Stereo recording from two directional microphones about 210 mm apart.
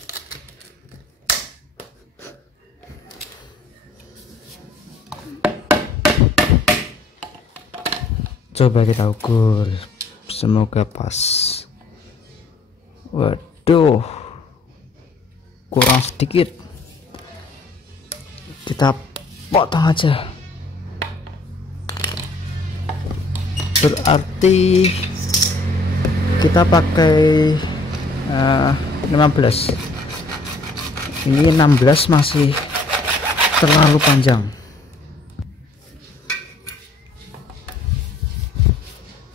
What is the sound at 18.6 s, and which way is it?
Speech, 20° left (ahead or behind).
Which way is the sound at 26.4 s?
20° left (ahead or behind).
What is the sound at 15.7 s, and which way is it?
Speech, 30° left (ahead or behind).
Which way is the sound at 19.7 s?
20° left (ahead or behind).